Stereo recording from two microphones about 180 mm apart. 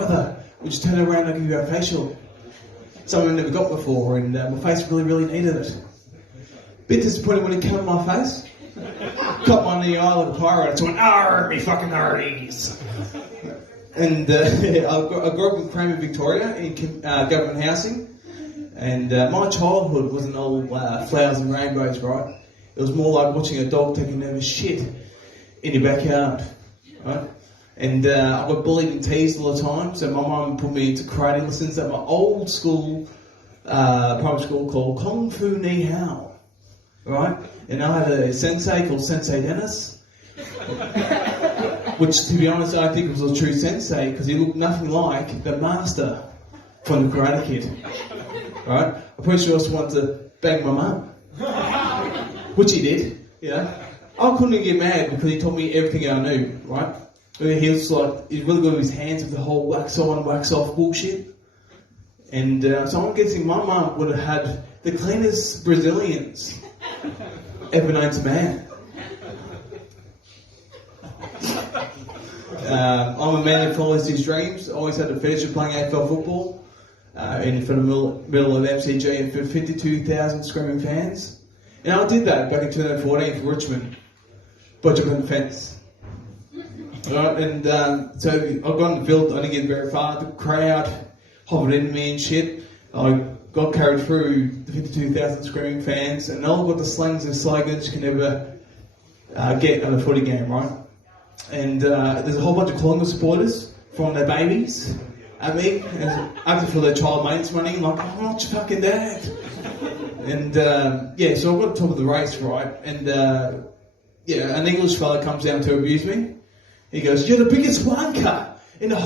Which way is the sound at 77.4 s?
40° right (ahead or behind).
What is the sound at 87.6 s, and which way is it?
Speech, 40° right (ahead or behind).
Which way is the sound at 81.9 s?
40° right (ahead or behind).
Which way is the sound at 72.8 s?
40° right (ahead or behind).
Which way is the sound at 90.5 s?
40° right (ahead or behind).